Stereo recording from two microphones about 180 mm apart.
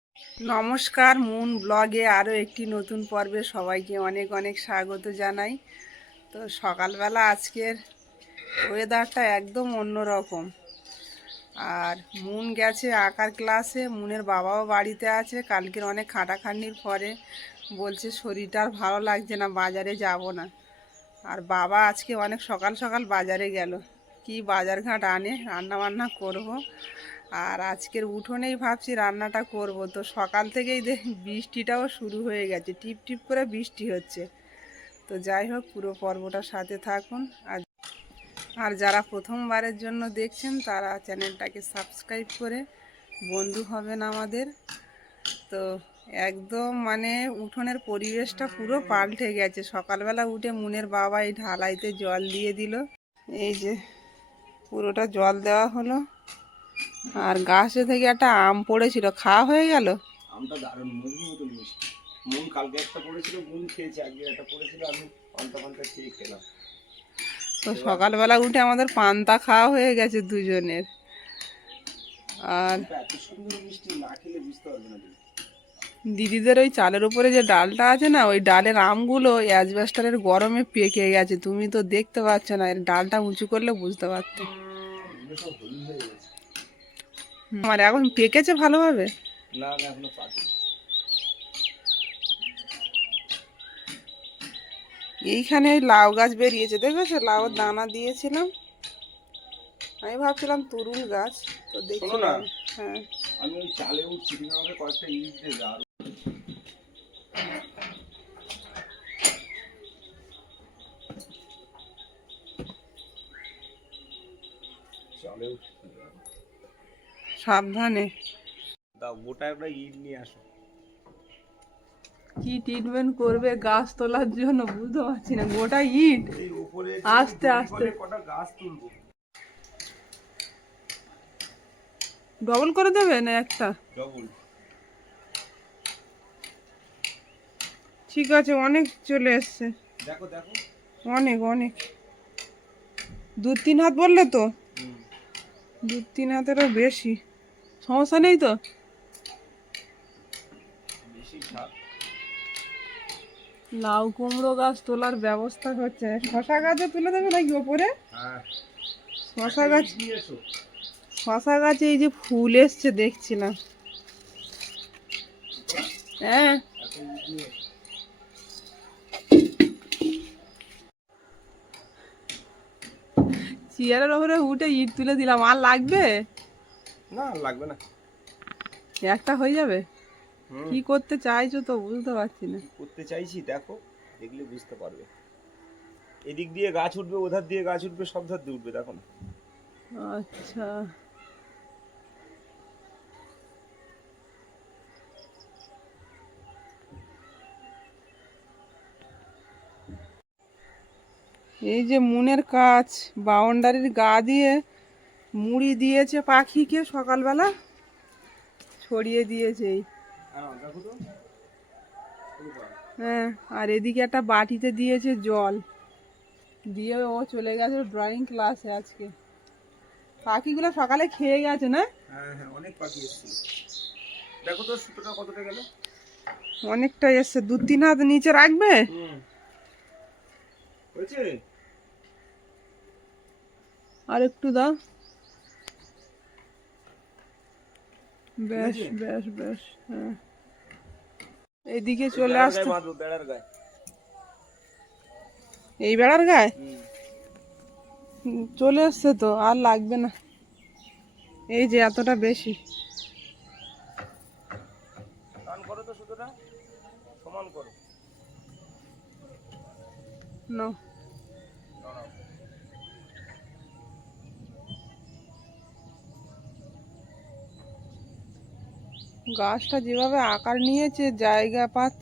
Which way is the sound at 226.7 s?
Centre (ahead or behind).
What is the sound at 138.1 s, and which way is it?
Speech, centre (ahead or behind).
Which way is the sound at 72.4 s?
5° left (ahead or behind).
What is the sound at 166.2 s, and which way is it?
Speech, 25° left (ahead or behind).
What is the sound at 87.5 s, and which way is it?
Speech, 5° right (ahead or behind).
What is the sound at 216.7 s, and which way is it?
Speech, 20° left (ahead or behind).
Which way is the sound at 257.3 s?
20° right (ahead or behind).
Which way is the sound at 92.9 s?
55° right (ahead or behind).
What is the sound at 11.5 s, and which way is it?
Speech, centre (ahead or behind).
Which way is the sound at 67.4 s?
5° left (ahead or behind).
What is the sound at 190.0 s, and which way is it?
A man's voice, 5° right (ahead or behind).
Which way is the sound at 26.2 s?
15° left (ahead or behind).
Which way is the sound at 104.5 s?
50° right (ahead or behind).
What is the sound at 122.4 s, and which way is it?
Speech, 5° left (ahead or behind).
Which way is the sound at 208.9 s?
15° left (ahead or behind).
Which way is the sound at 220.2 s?
20° left (ahead or behind).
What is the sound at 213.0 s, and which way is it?
Speech, 10° left (ahead or behind).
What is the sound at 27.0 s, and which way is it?
Speech, centre (ahead or behind).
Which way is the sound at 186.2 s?
5° right (ahead or behind).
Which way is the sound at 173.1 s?
5° right (ahead or behind).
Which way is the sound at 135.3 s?
60° left (ahead or behind).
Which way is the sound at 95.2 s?
Centre (ahead or behind).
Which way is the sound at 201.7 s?
Centre (ahead or behind).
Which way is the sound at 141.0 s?
5° right (ahead or behind).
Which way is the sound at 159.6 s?
25° left (ahead or behind).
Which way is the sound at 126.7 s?
25° left (ahead or behind).